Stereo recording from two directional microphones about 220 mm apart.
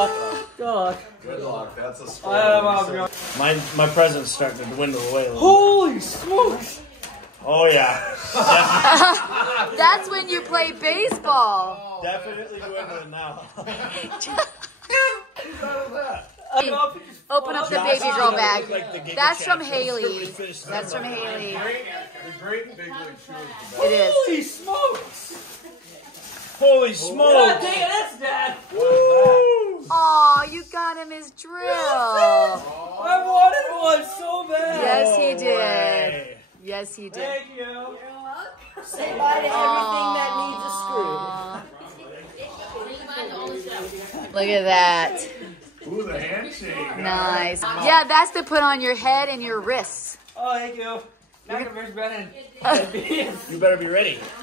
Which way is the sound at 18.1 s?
15° left (ahead or behind).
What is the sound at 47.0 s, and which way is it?
A woman's voice, 10° left (ahead or behind).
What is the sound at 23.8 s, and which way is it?
Speech, 10° left (ahead or behind).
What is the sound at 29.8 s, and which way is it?
Speech, 10° left (ahead or behind).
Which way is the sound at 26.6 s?
45° left (ahead or behind).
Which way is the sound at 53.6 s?
40° left (ahead or behind).